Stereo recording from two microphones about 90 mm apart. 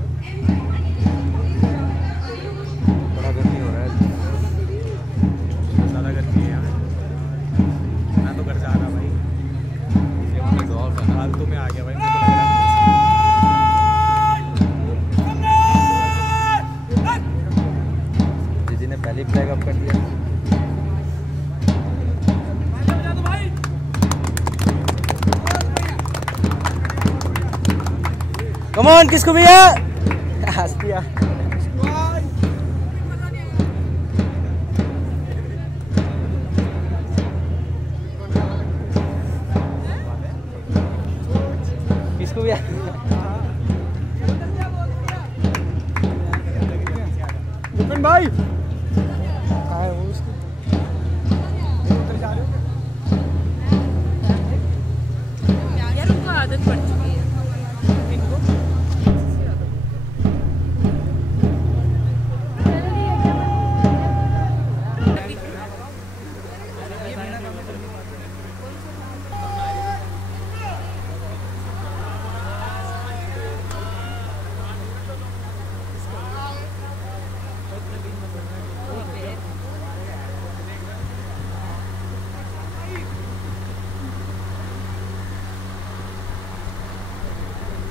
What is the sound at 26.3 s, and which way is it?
Clip-clop, 5° left (ahead or behind).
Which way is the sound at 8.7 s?
5° right (ahead or behind).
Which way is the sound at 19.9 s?
Centre (ahead or behind).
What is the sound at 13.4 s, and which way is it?
Music, 25° left (ahead or behind).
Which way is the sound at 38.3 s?
5° left (ahead or behind).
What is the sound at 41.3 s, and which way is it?
Music, 10° left (ahead or behind).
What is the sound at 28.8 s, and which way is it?
Speech, 40° right (ahead or behind).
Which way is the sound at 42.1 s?
20° right (ahead or behind).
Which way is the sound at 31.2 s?
Centre (ahead or behind).